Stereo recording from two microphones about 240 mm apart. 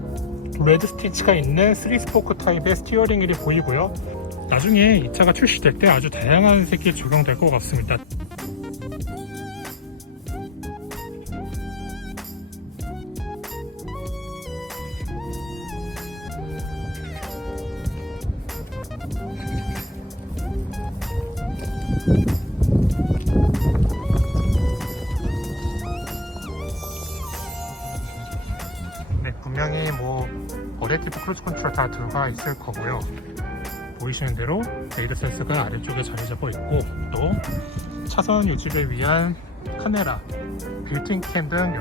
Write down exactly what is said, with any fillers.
레드 스티치가 있는 쓰리 스포크 타입의 스티어링 휠이 보이고요. 나중에 이 차가 출시될 때 아주 다양한 색이 적용될 것 같습니다. 네, 분명히 뭐 어댑티브 크루즈 컨트롤 다 들어가 있을 거고요. 보이시는 대로 레이더 센서가 아래쪽에 자리 잡아 있고, 또 차선 유지를 위한 카메라, 빌트인 캠 등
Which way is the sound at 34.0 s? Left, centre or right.
Centre.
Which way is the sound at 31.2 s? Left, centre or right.
Left.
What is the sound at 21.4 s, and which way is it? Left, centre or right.
Music, centre.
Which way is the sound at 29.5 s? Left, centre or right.
Centre.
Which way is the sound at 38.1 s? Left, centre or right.
Left.